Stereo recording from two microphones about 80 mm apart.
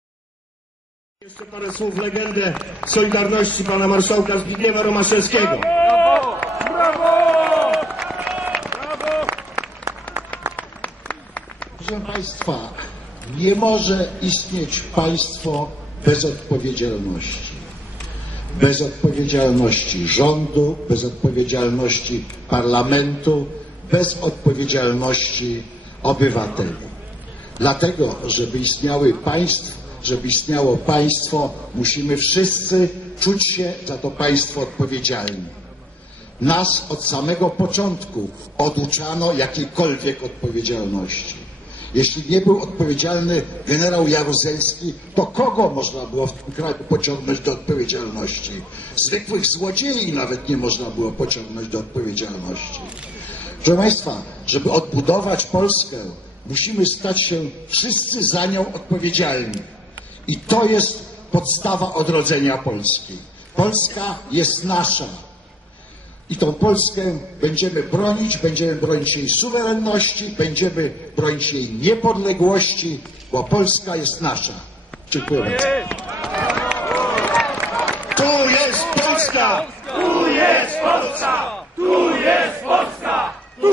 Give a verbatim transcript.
Jeszcze parę słów legendę Solidarności pana marszałka Zbigniewa Romaszewskiego. Brawo! Brawo! Brawo! Proszę państwa, nie może istnieć państwo bez odpowiedzialności. Bez odpowiedzialności rządu, bez odpowiedzialności parlamentu, bez odpowiedzialności obywateli. Dlatego, żeby istniały państwo, żeby istniało państwo, musimy wszyscy czuć się za to państwo odpowiedzialni. Nas od samego początku oduczano jakiejkolwiek odpowiedzialności. Jeśli nie był odpowiedzialny generał Jaruzelski, to kogo można było w tym kraju pociągnąć do odpowiedzialności? Zwykłych złodziei nawet nie można było pociągnąć do odpowiedzialności. Proszę państwa, żeby odbudować Polskę, musimy stać się wszyscy za nią odpowiedzialni. I to jest podstawa odrodzenia Polski. Polska jest nasza. I tą Polskę będziemy bronić, będziemy bronić jej suwerenności, będziemy bronić jej niepodległości, bo Polska jest nasza. Dziękuję bardzo. Tu jest Polska! Tu jest Polska! Tu jest Polska!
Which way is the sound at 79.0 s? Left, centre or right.
Centre.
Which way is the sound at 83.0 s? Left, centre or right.
Right.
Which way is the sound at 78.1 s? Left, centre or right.
Centre.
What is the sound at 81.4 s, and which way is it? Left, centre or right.
Battle cry, centre.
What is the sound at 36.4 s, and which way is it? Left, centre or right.
A man's voice, left.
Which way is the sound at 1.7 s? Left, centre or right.
Centre.